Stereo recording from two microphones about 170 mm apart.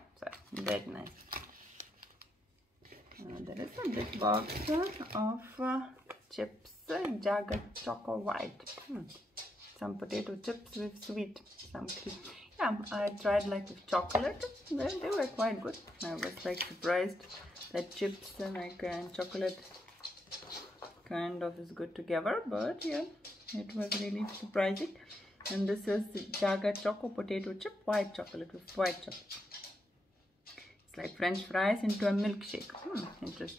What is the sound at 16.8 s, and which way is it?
Speech, centre (ahead or behind).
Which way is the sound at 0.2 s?
Centre (ahead or behind).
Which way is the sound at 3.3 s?
20° right (ahead or behind).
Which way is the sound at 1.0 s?
55° right (ahead or behind).